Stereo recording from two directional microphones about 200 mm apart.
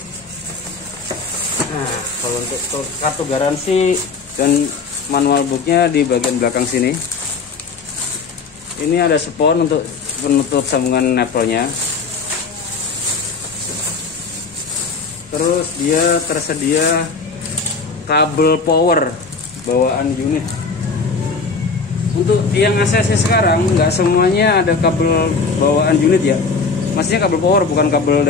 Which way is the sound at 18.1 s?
50° left (ahead or behind).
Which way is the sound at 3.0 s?
30° left (ahead or behind).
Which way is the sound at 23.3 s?
55° left (ahead or behind).